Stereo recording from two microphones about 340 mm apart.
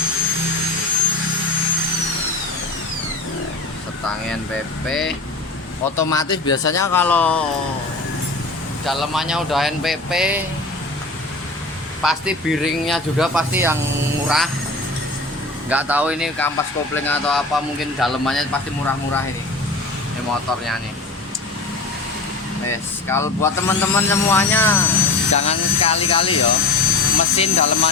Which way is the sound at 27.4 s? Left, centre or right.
Centre.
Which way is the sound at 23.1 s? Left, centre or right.
Centre.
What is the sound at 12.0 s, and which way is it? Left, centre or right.
Speech, centre.